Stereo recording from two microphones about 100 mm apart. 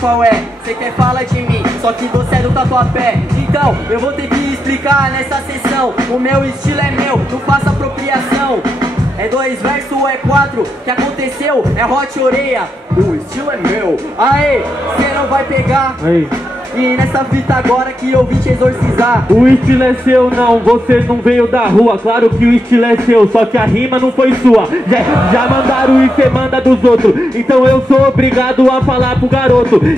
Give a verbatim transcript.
Qual é? Cê quer falar de mim, só que você é do Tatuapé. Então eu vou ter que explicar nessa sessão. O meu estilo é meu, não faça apropriação. É dois versus ou é quatro, que aconteceu, é Hot Oreia. O estilo é meu, aê, cê não vai pegar. Aí. E nessa fita agora que eu vim te exorcizar. O estilo é seu, não, você não veio da rua. Claro que o estilo é seu, só que a rima não foi sua. Já, já mandaram e cê manda dos outros. Então eu sou obrigado a falar pro garoto.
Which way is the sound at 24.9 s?
5° left (ahead or behind).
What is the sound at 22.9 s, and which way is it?
Speech, 10° right (ahead or behind).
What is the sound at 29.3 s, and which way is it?
Speech, 10° left (ahead or behind).